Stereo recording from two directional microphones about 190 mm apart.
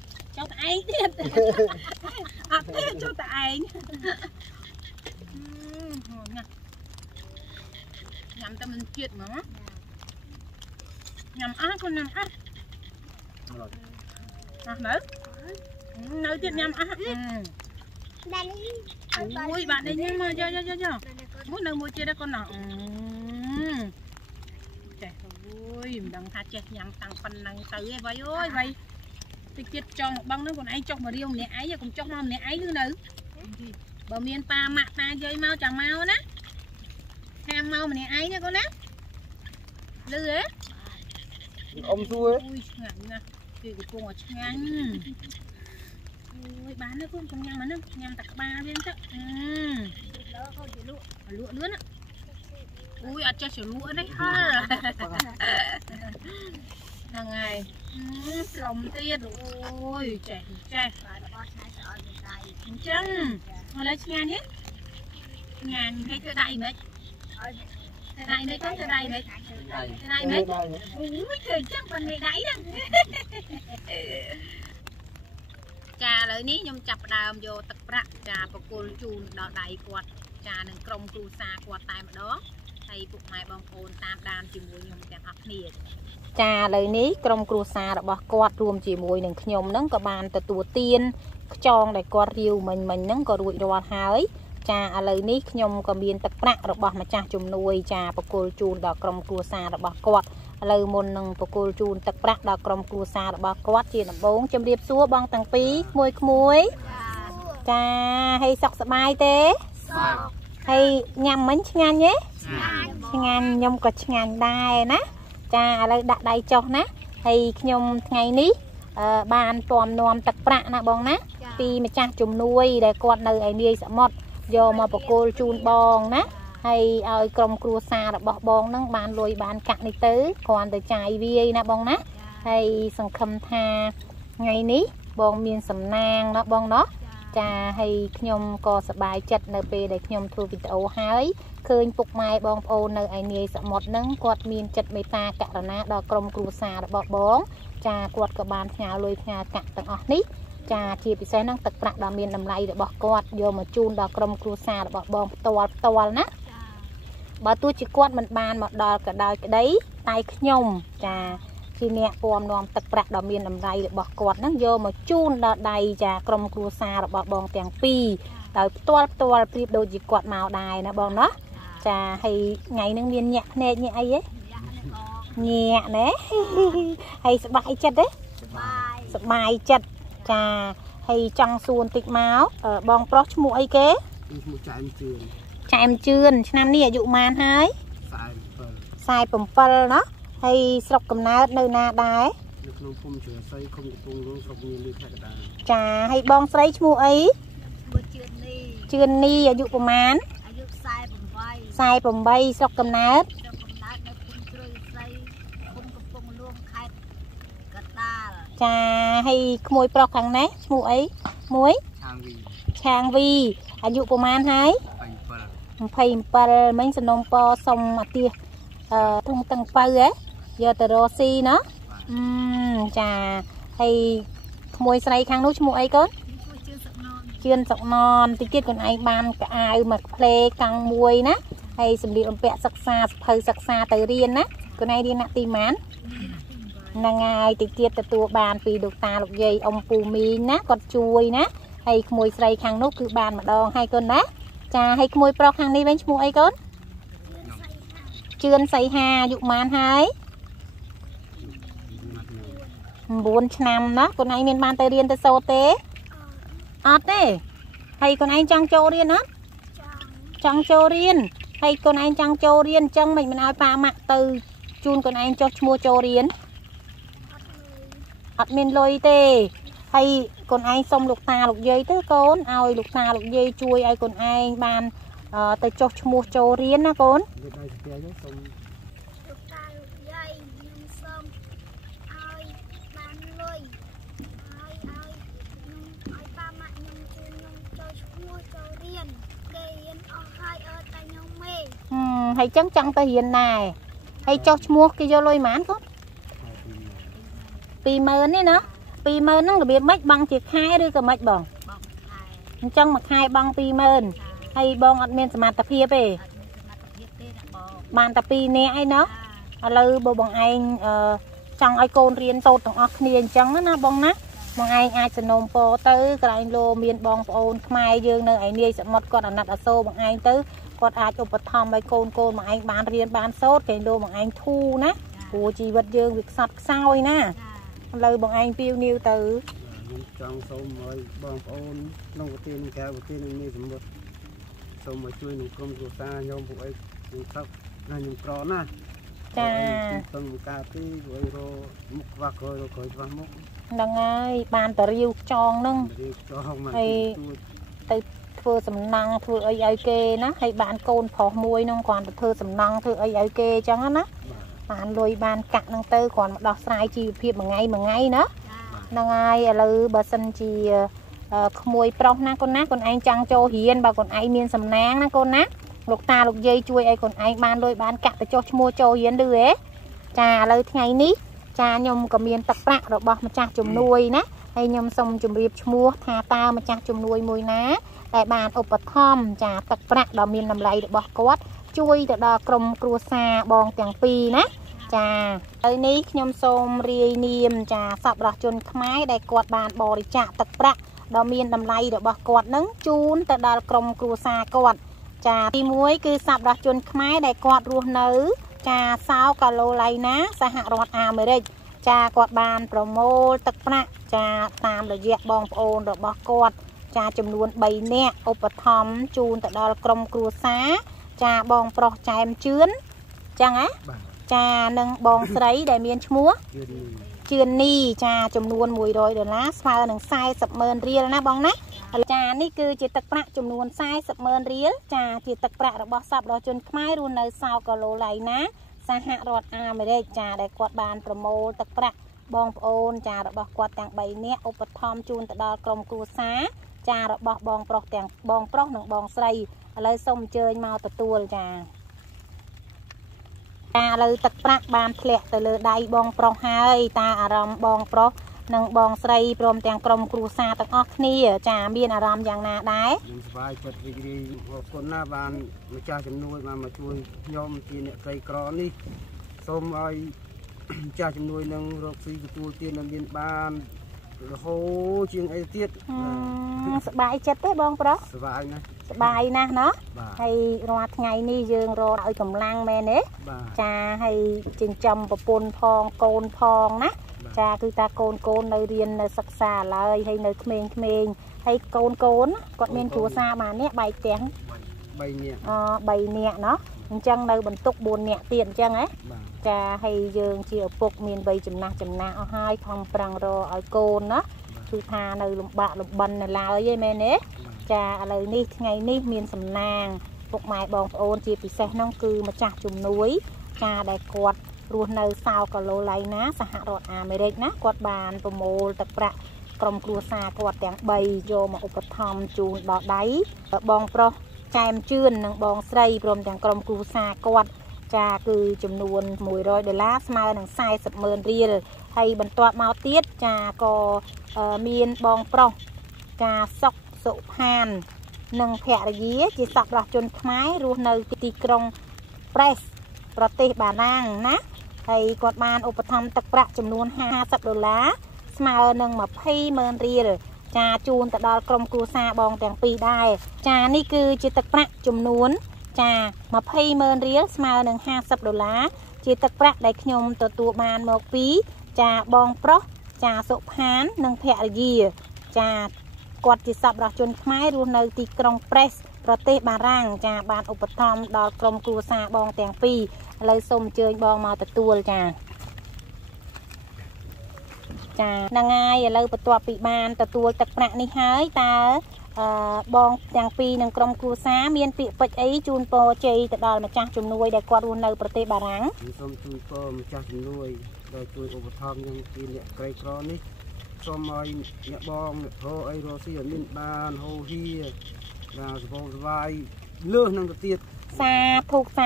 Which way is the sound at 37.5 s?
5° left (ahead or behind).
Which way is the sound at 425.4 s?
30° right (ahead or behind).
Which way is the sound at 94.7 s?
5° right (ahead or behind).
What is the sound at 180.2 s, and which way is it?
Speech, 5° left (ahead or behind).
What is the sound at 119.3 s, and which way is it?
A woman's voice, 5° right (ahead or behind).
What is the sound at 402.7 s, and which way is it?
Speech, 15° right (ahead or behind).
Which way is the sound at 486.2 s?
10° right (ahead or behind).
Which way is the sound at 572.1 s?
20° right (ahead or behind).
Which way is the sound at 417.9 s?
15° right (ahead or behind).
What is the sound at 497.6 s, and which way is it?
Speech, 30° right (ahead or behind).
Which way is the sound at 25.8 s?
5° left (ahead or behind).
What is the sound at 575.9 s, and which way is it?
Speech, 30° right (ahead or behind).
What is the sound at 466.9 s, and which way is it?
Speech, 20° right (ahead or behind).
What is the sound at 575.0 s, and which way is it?
Speech, 30° right (ahead or behind).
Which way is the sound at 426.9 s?
35° right (ahead or behind).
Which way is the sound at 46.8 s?
5° left (ahead or behind).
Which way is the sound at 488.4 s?
25° right (ahead or behind).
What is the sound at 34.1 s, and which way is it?
Speech, 5° left (ahead or behind).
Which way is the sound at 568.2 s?
30° right (ahead or behind).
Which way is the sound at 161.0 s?
5° right (ahead or behind).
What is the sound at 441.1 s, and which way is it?
Speech, 20° right (ahead or behind).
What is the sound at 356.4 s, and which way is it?
Speech, 40° right (ahead or behind).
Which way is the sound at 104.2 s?
20° right (ahead or behind).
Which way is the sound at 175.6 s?
10° right (ahead or behind).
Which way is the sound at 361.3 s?
30° right (ahead or behind).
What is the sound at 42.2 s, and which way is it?
Speech, 30° right (ahead or behind).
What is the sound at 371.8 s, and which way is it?
Speech, 15° right (ahead or behind).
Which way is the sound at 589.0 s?
15° left (ahead or behind).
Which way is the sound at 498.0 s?
15° right (ahead or behind).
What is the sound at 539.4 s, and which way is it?
Speech, 10° right (ahead or behind).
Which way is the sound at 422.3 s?
35° right (ahead or behind).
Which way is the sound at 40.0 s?
5° left (ahead or behind).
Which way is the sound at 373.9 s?
5° right (ahead or behind).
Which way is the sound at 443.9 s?
10° right (ahead or behind).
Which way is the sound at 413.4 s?
5° right (ahead or behind).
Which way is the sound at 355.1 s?
5° right (ahead or behind).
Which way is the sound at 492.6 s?
10° right (ahead or behind).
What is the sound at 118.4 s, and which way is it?
Duck, 5° right (ahead or behind).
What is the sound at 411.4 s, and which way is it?
Speech, 20° right (ahead or behind).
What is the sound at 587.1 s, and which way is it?
Speech, 40° left (ahead or behind).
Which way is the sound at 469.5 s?
15° right (ahead or behind).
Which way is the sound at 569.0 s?
20° right (ahead or behind).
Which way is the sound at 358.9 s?
5° right (ahead or behind).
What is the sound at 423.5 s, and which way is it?
Speech, 30° right (ahead or behind).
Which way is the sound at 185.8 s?
60° left (ahead or behind).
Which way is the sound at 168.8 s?
5° right (ahead or behind).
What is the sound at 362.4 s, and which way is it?
Speech, 40° right (ahead or behind).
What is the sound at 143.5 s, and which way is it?
Speech, 25° right (ahead or behind).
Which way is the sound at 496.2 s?
35° right (ahead or behind).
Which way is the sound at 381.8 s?
10° right (ahead or behind).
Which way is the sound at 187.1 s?
25° left (ahead or behind).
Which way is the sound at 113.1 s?
5° right (ahead or behind).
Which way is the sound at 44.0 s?
5° left (ahead or behind).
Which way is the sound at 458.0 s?
10° left (ahead or behind).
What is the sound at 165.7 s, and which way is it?
Speech, 5° right (ahead or behind).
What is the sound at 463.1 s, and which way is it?
Speech, 15° left (ahead or behind).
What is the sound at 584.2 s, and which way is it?
Speech, 40° left (ahead or behind).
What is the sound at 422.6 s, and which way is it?
Speech, 10° right (ahead or behind).